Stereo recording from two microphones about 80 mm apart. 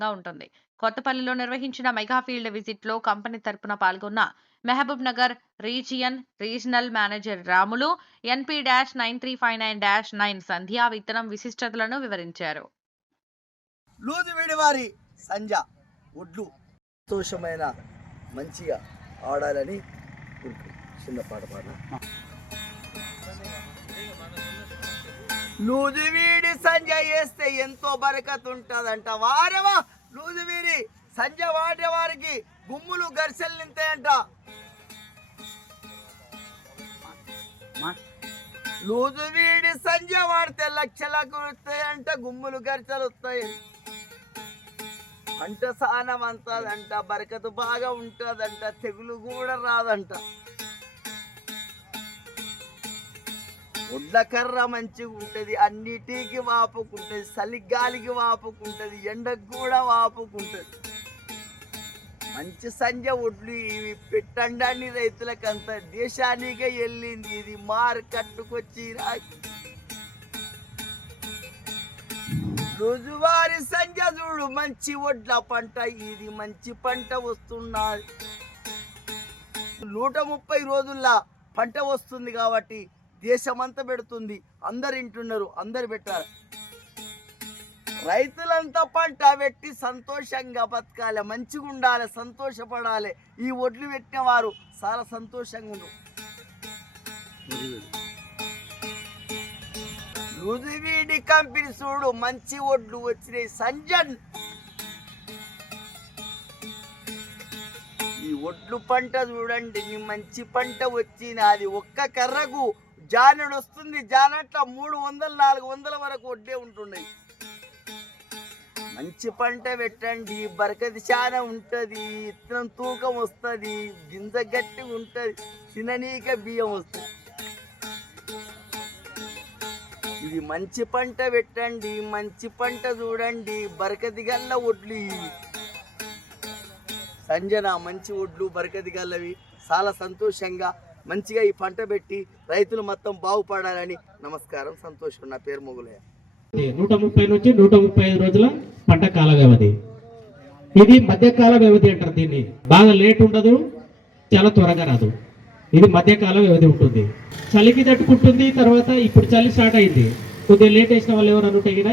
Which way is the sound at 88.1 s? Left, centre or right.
Right.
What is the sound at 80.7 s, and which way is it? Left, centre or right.
A man's voice, right.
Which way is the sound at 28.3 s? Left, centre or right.
Right.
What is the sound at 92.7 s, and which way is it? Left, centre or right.
Speech, right.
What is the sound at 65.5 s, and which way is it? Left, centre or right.
Speech, right.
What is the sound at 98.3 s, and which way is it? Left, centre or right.
Music, right.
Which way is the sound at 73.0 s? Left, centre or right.
Right.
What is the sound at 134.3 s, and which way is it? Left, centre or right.
Speech, right.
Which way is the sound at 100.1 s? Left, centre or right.
Right.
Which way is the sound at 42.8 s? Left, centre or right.
Right.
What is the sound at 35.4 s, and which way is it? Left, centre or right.
Music, right.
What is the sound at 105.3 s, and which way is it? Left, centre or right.
Music, right.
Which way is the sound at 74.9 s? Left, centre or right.
Right.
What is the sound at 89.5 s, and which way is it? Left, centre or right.
Speech, right.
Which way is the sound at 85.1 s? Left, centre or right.
Right.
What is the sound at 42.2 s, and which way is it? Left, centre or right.
Speech, right.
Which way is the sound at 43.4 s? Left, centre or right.
Right.